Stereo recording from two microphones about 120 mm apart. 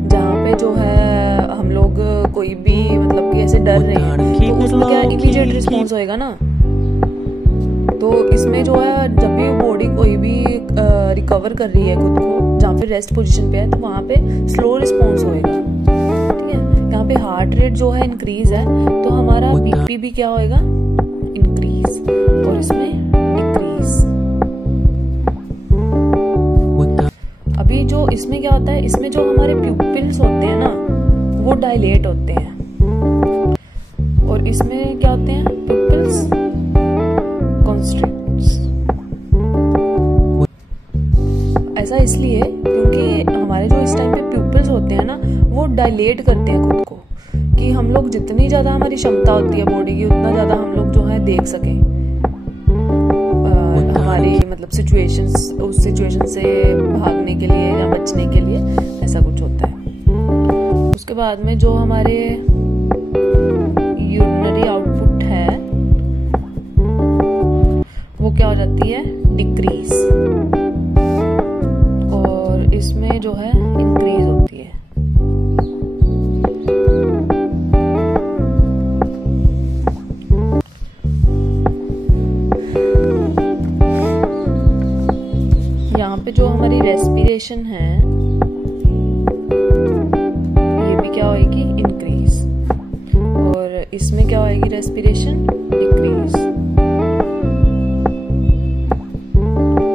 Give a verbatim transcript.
जहाँ पे जो है हम लोग कोई भी मतलब कि ऐसे डर रहे हैं तो उसमें क्या इमीडिएट रिस्पॉन्स होएगा ना। तो इसमें जो है जब भी बॉडी कोई भी रिकवर कर रही है खुद को, जहाँ पे रेस्ट पोजीशन पे है, तो वहाँ पे स्लो रिस्पॉन्स होएगा। ठीक है, यहाँ पे हार्ट रेट जो है इंक्रीज है तो हमारा बीपी भी क्या होएगा, इंक्रीज, और इसमें डिक्रीज। अभी जो इसमें क्या होता है, इसमें जो हमारे प्यूपिल्स होते हैं ना वो डायलेट होते हैं, और इसमें क्या होते हैं, प्यूपिल्स कॉन्स्ट्रिक्ट्स। ऐसा इसलिए क्योंकि हमारे जो इस टाइम पे प्यूपिल्स होते हैं ना वो डायलेट करते हैं खुद को, कि हम लोग जितनी ज्यादा हमारी क्षमता होती है बॉडी की उतना ज्यादा हम लोग जो है देख सकें आ, हमारी मतलब सिचुएशंस, उस सिचुएशन से भागने के लिए या बचने के लिए, ऐसा कुछ होता है। उसके बाद में जो हमारे यूरिनरी आउटपुट है वो क्या हो जाती है, डिक्रीज, और इसमें जो है इंक्रीज होती है। यहाँ पे जो हमारी रेस्पिरेशन है ये भी क्या होएगी, इंक्रीज, और इसमें क्या होएगी, रेस्पिरेशन डिक्रीज।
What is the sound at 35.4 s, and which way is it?
Music, centre (ahead or behind).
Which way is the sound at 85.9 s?
30° right (ahead or behind).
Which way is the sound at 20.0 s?
35° right (ahead or behind).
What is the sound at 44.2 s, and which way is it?
Speech, 30° right (ahead or behind).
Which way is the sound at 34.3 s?
30° right (ahead or behind).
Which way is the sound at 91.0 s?
35° right (ahead or behind).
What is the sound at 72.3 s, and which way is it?
Music, 35° right (ahead or behind).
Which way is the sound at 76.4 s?
Centre (ahead or behind).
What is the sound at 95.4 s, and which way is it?
Music, centre (ahead or behind).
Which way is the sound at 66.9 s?
Centre (ahead or behind).